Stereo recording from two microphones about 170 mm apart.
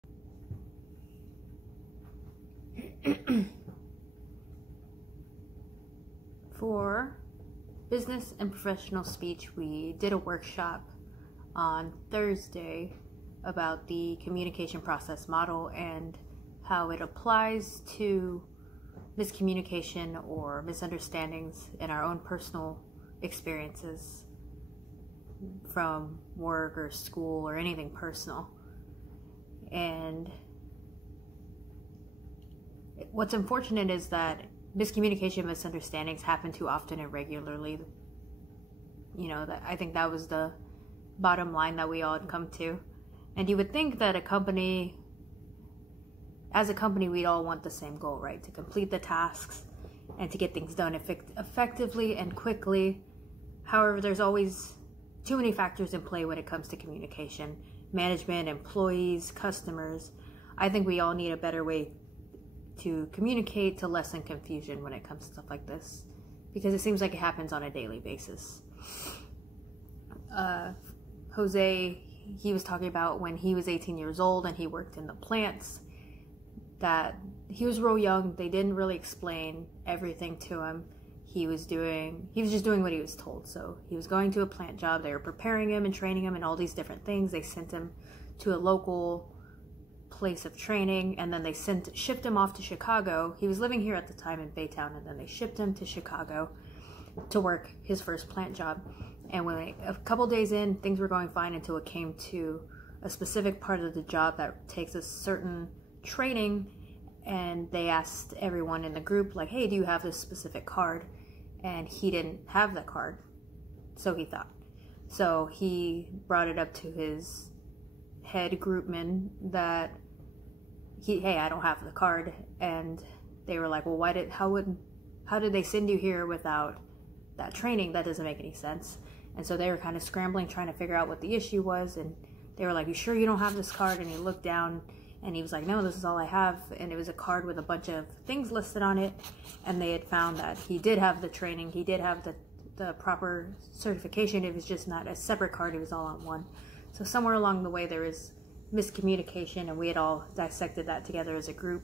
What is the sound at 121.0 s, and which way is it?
Speech, 10° left (ahead or behind).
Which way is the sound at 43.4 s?
5° left (ahead or behind).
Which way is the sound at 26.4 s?
20° left (ahead or behind).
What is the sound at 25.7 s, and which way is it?
A woman's voice, 10° left (ahead or behind).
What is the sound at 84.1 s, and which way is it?
A woman's voice, 10° left (ahead or behind).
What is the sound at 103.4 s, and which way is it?
A woman's voice, 10° left (ahead or behind).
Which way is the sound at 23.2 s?
5° left (ahead or behind).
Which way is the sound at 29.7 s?
10° left (ahead or behind).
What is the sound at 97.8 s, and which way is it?
A woman's voice, 10° left (ahead or behind).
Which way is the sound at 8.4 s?
10° left (ahead or behind).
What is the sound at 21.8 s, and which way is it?
A woman's voice, 5° left (ahead or behind).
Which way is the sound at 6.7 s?
20° left (ahead or behind).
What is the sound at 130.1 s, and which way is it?
A woman's voice, 10° left (ahead or behind).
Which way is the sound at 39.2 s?
10° left (ahead or behind).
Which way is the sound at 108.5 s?
10° left (ahead or behind).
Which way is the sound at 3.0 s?
15° left (ahead or behind).